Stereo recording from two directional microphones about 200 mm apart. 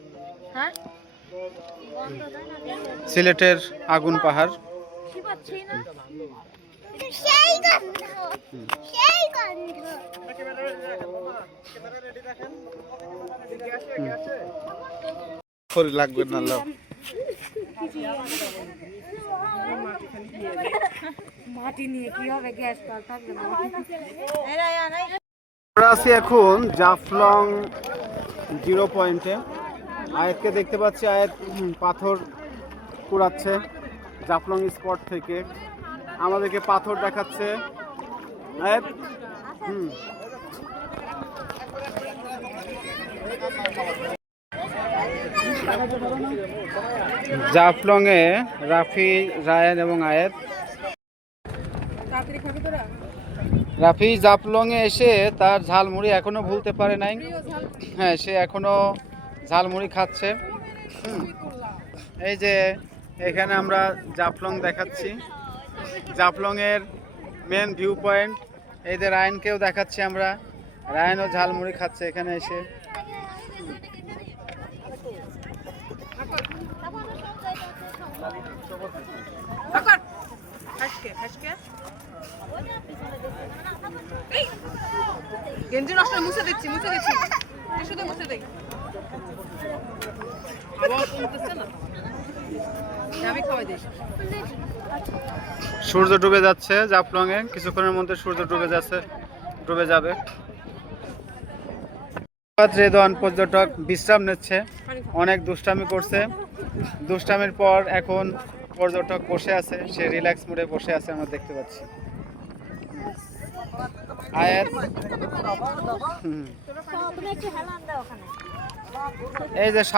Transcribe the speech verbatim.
হ্যাঁ সিলেটের আগুন পাহাড় সেই গন্ধ সেই গন্ধ ফরি লাগবে না লাও মাটি নিয়ে কি হবে গ্যাস তো থাকবে না আমরা আছি এখন জাফলং জিরো পয়েন্টে আয়াতকে দেখতে পাচ্ছি আয়াত পাথর কুড়াচ্ছে জাফলং স্পট থেকে আমাদেরকে পাথর দেখাচ্ছে আয়াত হুম জাফলং এ রাফি রায়ান এবং আয়াত রাফি জাফলং এ এসে তার ঝালমুড়ি এখনো ভুলতে পারে নাই হ্যাঁ সে এখনো ঝালমুড়ি খাচ্ছে এই যে এখানে আমরা জাফলং দেখাচ্ছি জাফলং এর মেন ভিউ পয়েন্ট এই যে রায়ানকেও দেখাচ্ছি আমরা রায়ানও ঝালমুড়ি খাচ্ছে এখানে এসে গেঞ্জি নষ্ট মুছে দিচ্ছি মুছে দিচ্ছি শুধু মুছে দেই সূর্য ডুবে যাচ্ছে জাফলং এ কিছুক্ষণের মধ্যে সূর্য ডুবে যাচ্ছে ডুবে যাবে রেদওয়ান পর্যটক বিশ্রাম নিচ্ছে অনেক দুষ্টামি করছে দুষ্টামির পর এখন পর্যটক বসে আছে সে রিল্যাক্স মুডে বসে আছে আমরা দেখতে পাচ্ছি আয়াত এই যে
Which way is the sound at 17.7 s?
50° left (ahead or behind).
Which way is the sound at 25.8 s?
15° left (ahead or behind).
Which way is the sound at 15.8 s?
25° left (ahead or behind).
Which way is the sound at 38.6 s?
10° left (ahead or behind).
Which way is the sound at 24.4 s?
65° left (ahead or behind).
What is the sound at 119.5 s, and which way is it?
Speech, 10° right (ahead or behind).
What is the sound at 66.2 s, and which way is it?
Speech, 5° left (ahead or behind).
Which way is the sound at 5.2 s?
55° left (ahead or behind).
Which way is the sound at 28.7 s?
20° left (ahead or behind).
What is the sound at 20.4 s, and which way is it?
Speech, 45° left (ahead or behind).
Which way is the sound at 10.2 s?
65° left (ahead or behind).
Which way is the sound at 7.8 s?
35° left (ahead or behind).